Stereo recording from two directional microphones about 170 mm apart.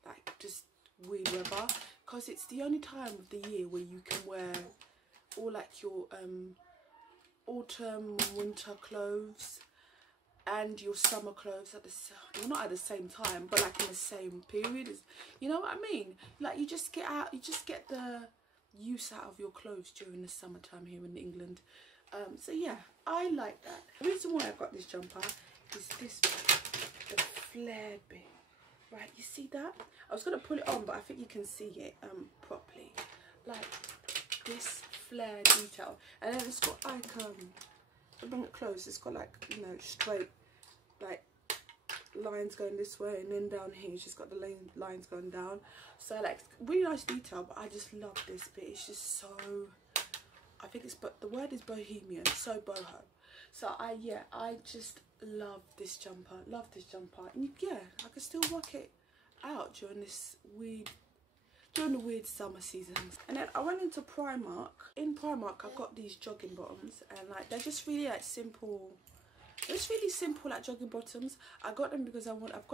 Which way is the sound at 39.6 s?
15° right (ahead or behind).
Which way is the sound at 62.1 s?
Centre (ahead or behind).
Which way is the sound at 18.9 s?
Centre (ahead or behind).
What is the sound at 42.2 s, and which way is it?
Speech, 15° right (ahead or behind).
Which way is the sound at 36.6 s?
50° right (ahead or behind).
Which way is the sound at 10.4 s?
Centre (ahead or behind).